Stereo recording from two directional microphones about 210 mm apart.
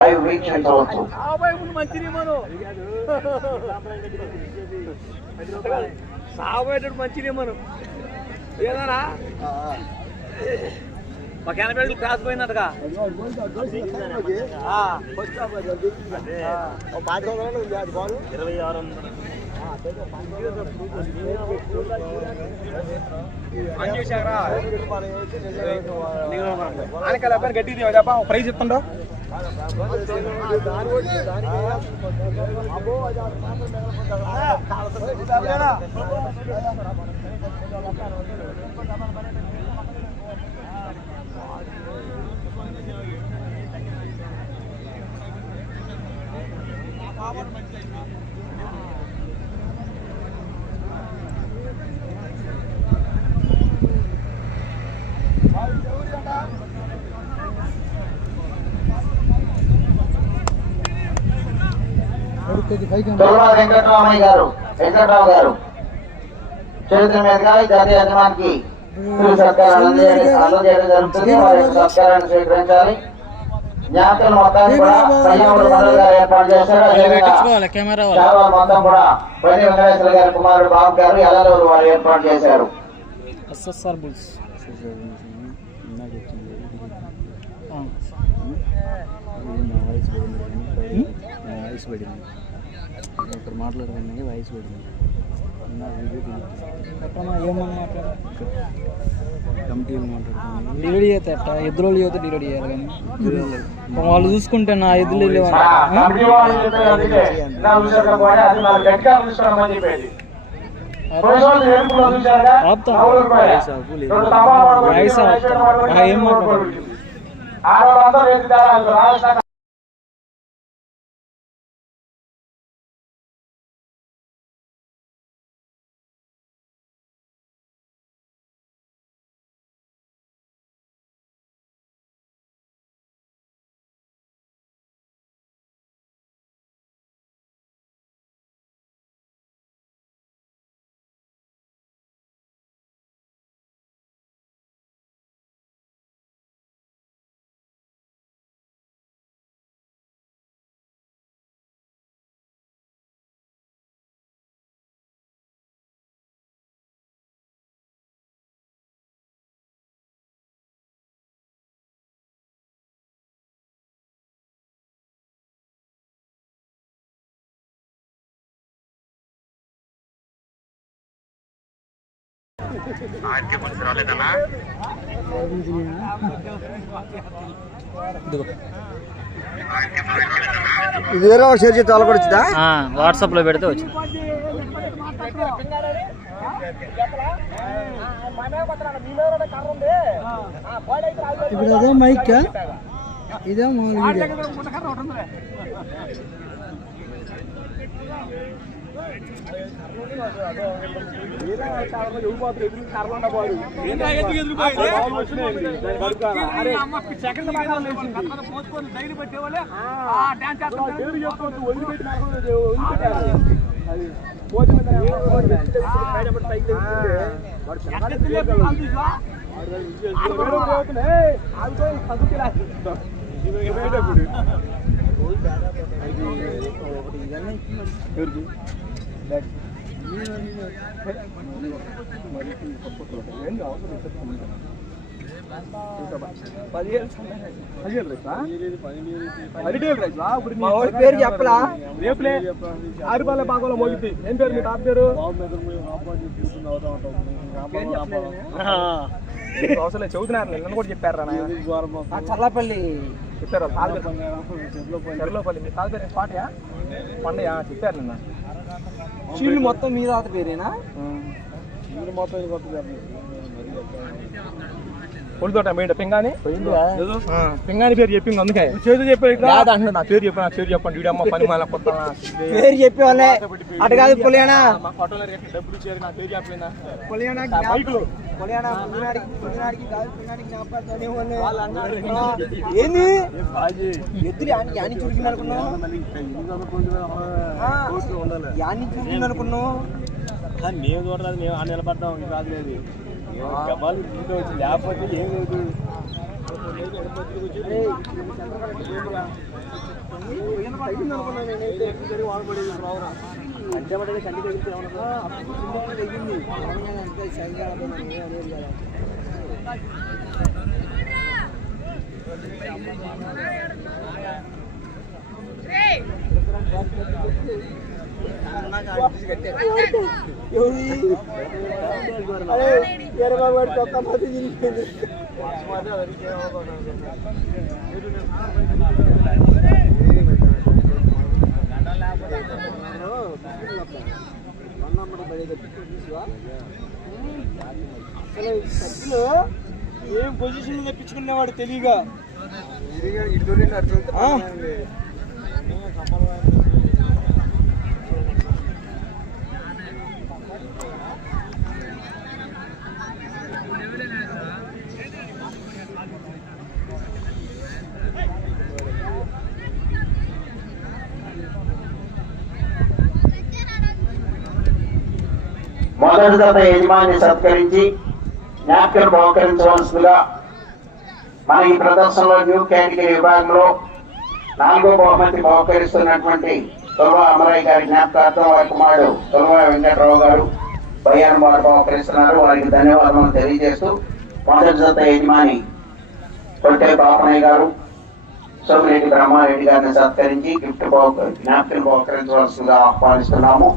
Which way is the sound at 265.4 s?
Centre (ahead or behind).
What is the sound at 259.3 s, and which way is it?
A man's voice, 15° right (ahead or behind).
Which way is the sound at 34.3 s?
15° right (ahead or behind).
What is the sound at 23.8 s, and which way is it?
Speech, 5° left (ahead or behind).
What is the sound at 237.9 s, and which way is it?
A man's voice, centre (ahead or behind).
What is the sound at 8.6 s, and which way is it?
A man's voice, 10° left (ahead or behind).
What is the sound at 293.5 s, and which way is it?
Speech, 20° left (ahead or behind).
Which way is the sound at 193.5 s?
55° left (ahead or behind).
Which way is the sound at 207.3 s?
10° right (ahead or behind).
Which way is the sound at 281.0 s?
20° left (ahead or behind).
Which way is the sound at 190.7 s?
15° right (ahead or behind).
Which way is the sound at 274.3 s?
40° right (ahead or behind).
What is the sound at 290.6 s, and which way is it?
Speech, 25° left (ahead or behind).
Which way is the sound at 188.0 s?
15° right (ahead or behind).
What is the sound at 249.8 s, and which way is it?
A man's voice, 5° left (ahead or behind).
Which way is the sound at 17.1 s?
5° right (ahead or behind).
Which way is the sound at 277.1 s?
10° left (ahead or behind).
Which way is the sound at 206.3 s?
10° left (ahead or behind).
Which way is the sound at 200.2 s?
15° right (ahead or behind).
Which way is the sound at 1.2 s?
10° left (ahead or behind).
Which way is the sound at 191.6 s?
55° left (ahead or behind).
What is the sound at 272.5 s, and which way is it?
A man's voice, 15° right (ahead or behind).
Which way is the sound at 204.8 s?
10° left (ahead or behind).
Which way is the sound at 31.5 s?
5° right (ahead or behind).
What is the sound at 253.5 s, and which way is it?
A man's voice, centre (ahead or behind).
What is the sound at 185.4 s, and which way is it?
Speech, 10° right (ahead or behind).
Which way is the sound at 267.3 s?
40° right (ahead or behind).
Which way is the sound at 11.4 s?
5° left (ahead or behind).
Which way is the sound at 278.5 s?
10° left (ahead or behind).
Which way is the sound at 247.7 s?
10° right (ahead or behind).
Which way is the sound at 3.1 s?
10° left (ahead or behind).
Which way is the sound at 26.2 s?
5° left (ahead or behind).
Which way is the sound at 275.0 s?
25° left (ahead or behind).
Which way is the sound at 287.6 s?
15° left (ahead or behind).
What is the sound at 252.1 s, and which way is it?
Speech, 15° right (ahead or behind).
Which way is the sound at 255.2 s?
Centre (ahead or behind).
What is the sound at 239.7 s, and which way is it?
A man's voice, 5° left (ahead or behind).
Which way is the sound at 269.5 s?
25° right (ahead or behind).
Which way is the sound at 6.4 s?
10° left (ahead or behind).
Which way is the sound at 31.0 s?
20° right (ahead or behind).